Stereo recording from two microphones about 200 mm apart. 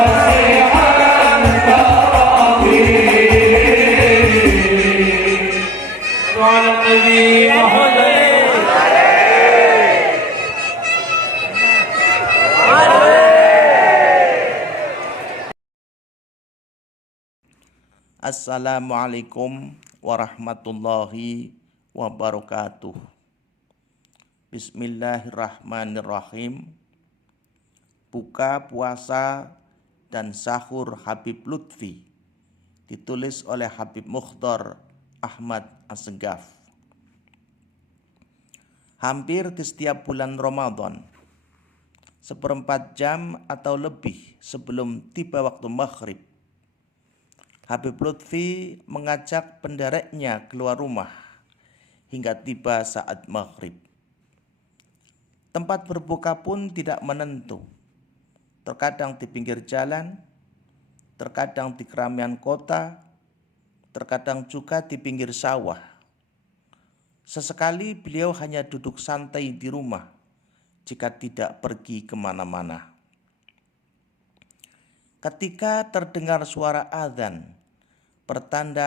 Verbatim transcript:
Assalamualaikum warahmatullahi wabarakatuh. Bismillahirrahmanirrahim. Buka puasa dan sahur Habib Lutfi, ditulis oleh Habib Mukhtar Ahmad Assegaf. Hampir di setiap bulan Ramadan, seperempat jam atau lebih sebelum tiba waktu maghrib, Habib Lutfi mengajak pendereknya keluar rumah hingga tiba saat maghrib. Tempat berbuka pun tidak menentu. Terkadang di pinggir jalan, terkadang di keramaian kota, terkadang juga di pinggir sawah. Sesekali beliau hanya duduk santai di rumah jika tidak pergi kemana-mana. Ketika terdengar suara azan, pertanda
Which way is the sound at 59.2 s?
25° left (ahead or behind).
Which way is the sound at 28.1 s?
20° left (ahead or behind).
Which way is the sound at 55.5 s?
25° left (ahead or behind).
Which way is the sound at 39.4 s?
25° left (ahead or behind).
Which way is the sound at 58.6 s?
25° left (ahead or behind).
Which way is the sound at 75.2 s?
25° left (ahead or behind).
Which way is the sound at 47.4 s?
25° left (ahead or behind).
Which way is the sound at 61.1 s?
20° left (ahead or behind).